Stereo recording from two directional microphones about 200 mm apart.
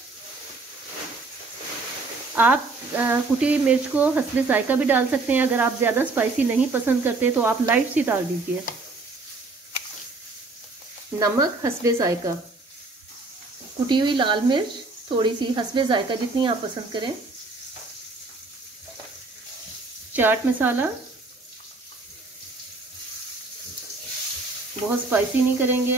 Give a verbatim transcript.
आप कुटी हुई मिर्च को हस्बे जायका भी डाल सकते हैं। अगर आप ज़्यादा स्पाइसी नहीं पसंद करते तो आप लाइट सी डाल दीजिए। नमक हस्बे जायका, कुटी हुई लाल मिर्च थोड़ी सी हस्बे जायका जितनी आप पसंद करें, चाट मसाला, बहुत स्पाइसी नहीं करेंगे।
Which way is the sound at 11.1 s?
15° right (ahead or behind).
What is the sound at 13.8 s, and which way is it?
Speech, 25° right (ahead or behind).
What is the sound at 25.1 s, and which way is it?
Speech, 10° right (ahead or behind).